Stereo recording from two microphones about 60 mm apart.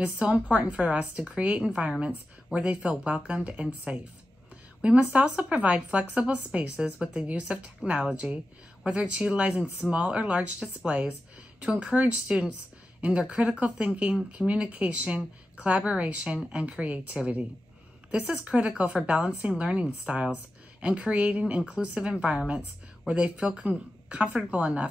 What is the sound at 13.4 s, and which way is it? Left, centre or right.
Speech, right.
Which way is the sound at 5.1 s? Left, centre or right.
Centre.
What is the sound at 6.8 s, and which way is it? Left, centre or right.
A woman's voice, centre.